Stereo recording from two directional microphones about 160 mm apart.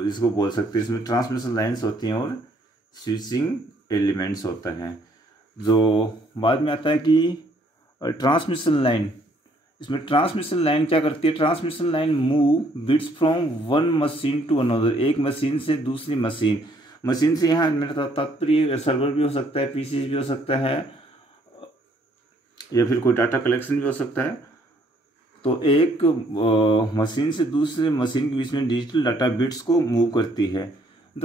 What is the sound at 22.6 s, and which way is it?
Speech, 20° left (ahead or behind).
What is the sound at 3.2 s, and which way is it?
Speech, 25° left (ahead or behind).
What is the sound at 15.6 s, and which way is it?
Speech, 35° left (ahead or behind).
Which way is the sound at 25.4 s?
35° left (ahead or behind).